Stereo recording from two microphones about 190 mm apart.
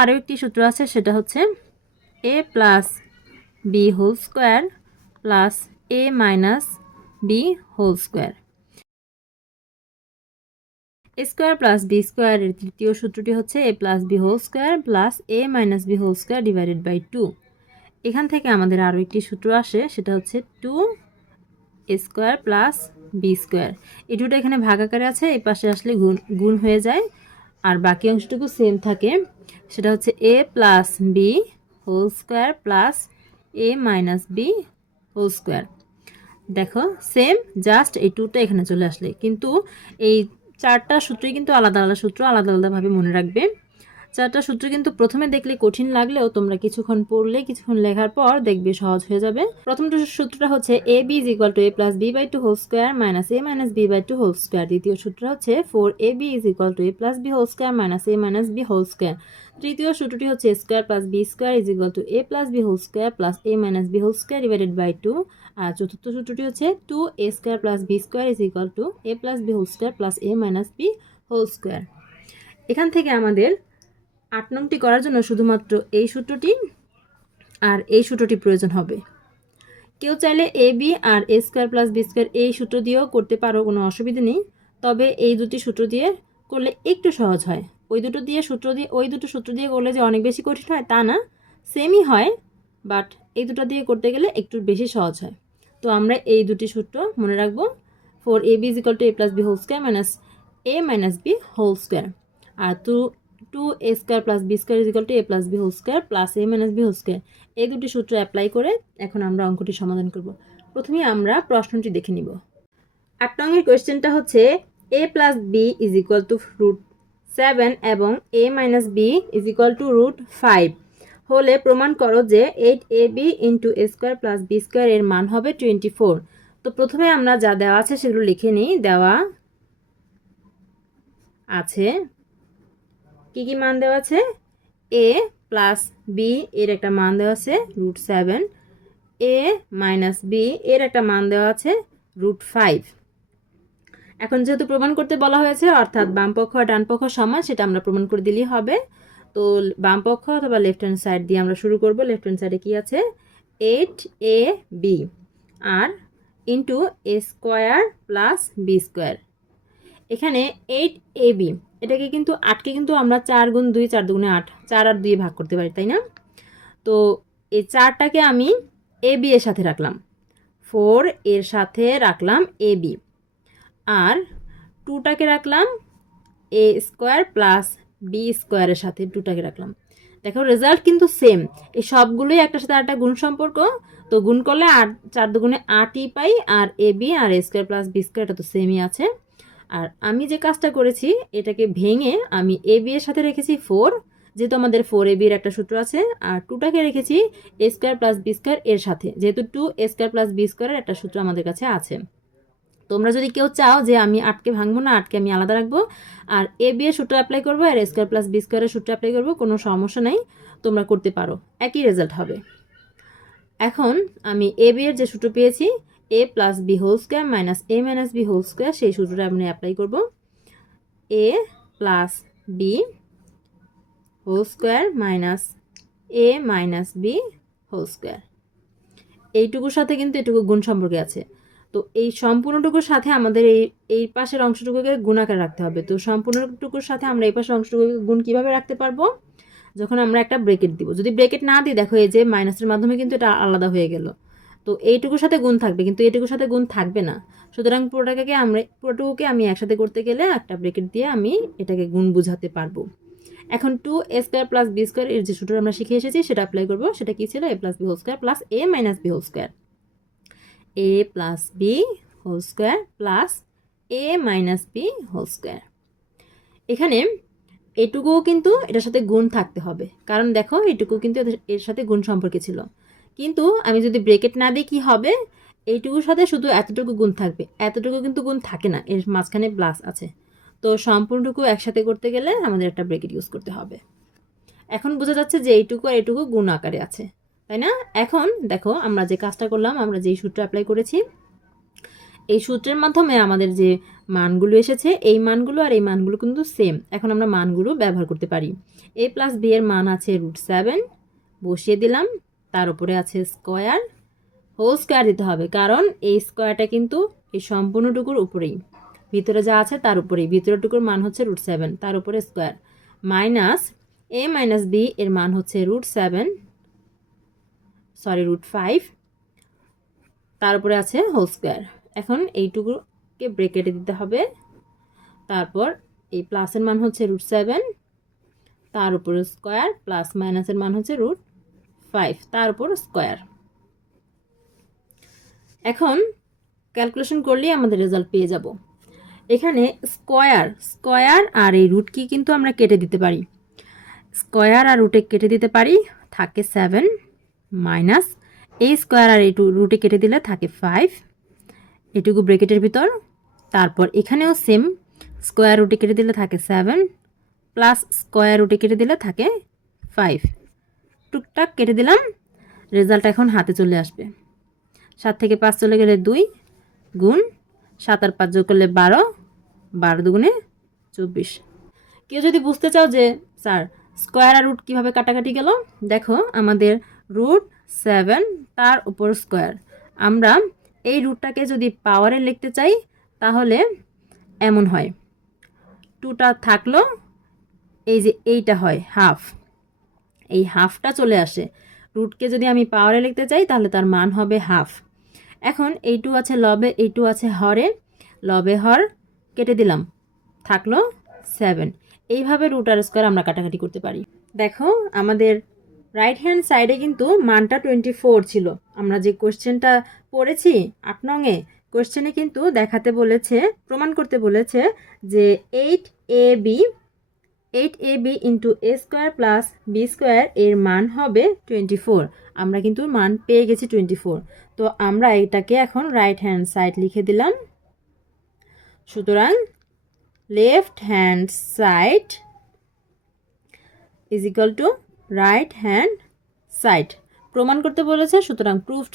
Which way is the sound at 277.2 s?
40° right (ahead or behind).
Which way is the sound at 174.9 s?
40° right (ahead or behind).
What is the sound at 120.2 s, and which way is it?
A woman's voice, 45° right (ahead or behind).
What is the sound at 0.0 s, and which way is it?
A woman's voice, 55° right (ahead or behind).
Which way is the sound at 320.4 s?
40° right (ahead or behind).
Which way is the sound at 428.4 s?
35° right (ahead or behind).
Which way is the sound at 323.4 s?
40° right (ahead or behind).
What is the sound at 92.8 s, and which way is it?
A woman's voice, 35° right (ahead or behind).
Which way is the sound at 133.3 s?
55° right (ahead or behind).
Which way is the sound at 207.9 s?
40° right (ahead or behind).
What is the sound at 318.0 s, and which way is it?
A woman's voice, 40° right (ahead or behind).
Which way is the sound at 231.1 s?
40° right (ahead or behind).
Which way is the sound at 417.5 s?
55° right (ahead or behind).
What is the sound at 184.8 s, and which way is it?
A woman's voice, 40° right (ahead or behind).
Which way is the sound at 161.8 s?
40° right (ahead or behind).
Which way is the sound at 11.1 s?
50° right (ahead or behind).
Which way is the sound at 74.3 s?
65° right (ahead or behind).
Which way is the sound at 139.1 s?
45° right (ahead or behind).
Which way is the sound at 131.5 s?
45° right (ahead or behind).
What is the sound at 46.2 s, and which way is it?
Speech, 30° right (ahead or behind).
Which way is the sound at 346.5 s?
50° right (ahead or behind).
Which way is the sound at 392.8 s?
40° right (ahead or behind).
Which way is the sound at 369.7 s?
50° right (ahead or behind).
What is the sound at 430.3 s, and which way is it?
A woman's voice, 40° right (ahead or behind).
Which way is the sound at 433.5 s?
40° right (ahead or behind).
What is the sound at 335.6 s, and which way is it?
A woman's voice, 40° right (ahead or behind).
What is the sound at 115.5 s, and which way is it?
A woman's voice, 45° right (ahead or behind).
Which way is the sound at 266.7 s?
40° right (ahead or behind).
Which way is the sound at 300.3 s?
40° right (ahead or behind).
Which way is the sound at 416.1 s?
70° right (ahead or behind).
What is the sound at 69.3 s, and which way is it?
Speech, 35° right (ahead or behind).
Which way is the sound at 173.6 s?
40° right (ahead or behind).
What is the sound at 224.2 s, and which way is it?
A woman's voice, 45° right (ahead or behind).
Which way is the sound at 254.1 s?
40° right (ahead or behind).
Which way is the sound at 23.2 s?
50° right (ahead or behind).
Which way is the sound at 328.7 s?
40° right (ahead or behind).